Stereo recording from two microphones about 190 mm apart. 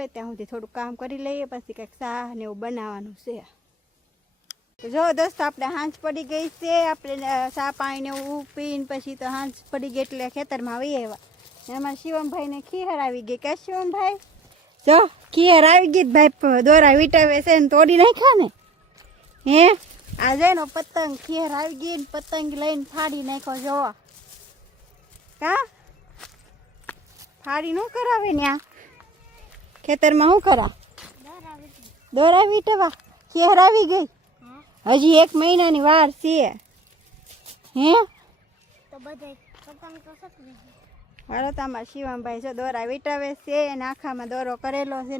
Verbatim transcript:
ત્યાં સુધી થોડું કામ કરી લઈએ, પછી કંઈક શાહ ને એવું બનાવવાનું છે. તો જો દોસ્તો આપણે હાંજ પડી ગઈ છે, આપણે ચા પાણી ને એવું પીને પછી તો હાંજ પડી ગઈ એટલે ખેતરમાં આવી આવ્યા. એમાં શિવમભાઈને ખીહર આવી ગઈ. કે શિવમભાઈ જો ખીહર આવી ગઈ, ભાઈ દોરા વીટાવે છે ને તોડી નાખ્યા ને હે. આજે નો પતંગ ખીહર આવી ગઈ ને પતંગ લઈને ફાડી નાખ્યો. જો કા ફાડી નું કરાવે ને આ ખેતરમાં શું કરા દોરા વીટવા. ખીહર આવી ગઈ, હજી એક મહિનાની વાર છે હે. તો બધા પતંગ તો સકવી હાલો તો આમાં શિવમભાઈ જો દોરા વીટાવે છે ને આખામાં દોરો કરેલો છે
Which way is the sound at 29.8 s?
40° right (ahead or behind).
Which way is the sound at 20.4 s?
15° right (ahead or behind).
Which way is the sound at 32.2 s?
25° right (ahead or behind).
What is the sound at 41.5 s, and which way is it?
Speech, centre (ahead or behind).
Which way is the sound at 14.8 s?
30° right (ahead or behind).